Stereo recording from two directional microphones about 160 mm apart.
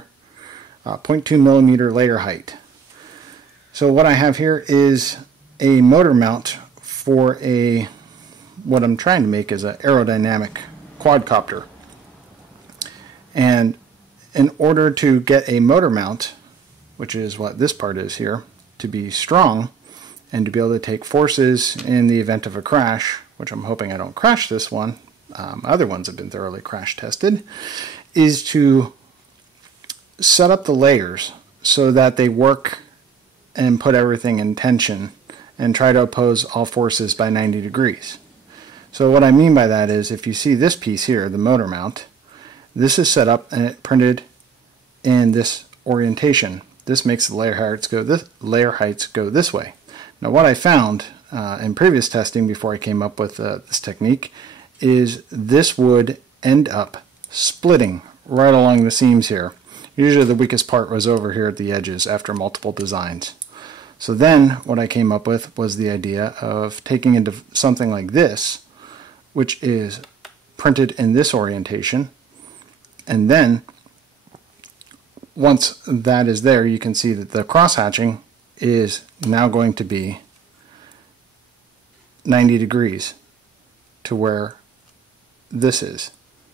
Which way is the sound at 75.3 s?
25° right (ahead or behind).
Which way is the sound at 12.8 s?
25° right (ahead or behind).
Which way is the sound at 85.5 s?
25° right (ahead or behind).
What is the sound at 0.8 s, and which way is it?
Speech, 25° right (ahead or behind).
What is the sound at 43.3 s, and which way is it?
Speech, 25° right (ahead or behind).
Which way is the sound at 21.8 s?
25° right (ahead or behind).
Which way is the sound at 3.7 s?
25° right (ahead or behind).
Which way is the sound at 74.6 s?
25° right (ahead or behind).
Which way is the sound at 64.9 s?
25° right (ahead or behind).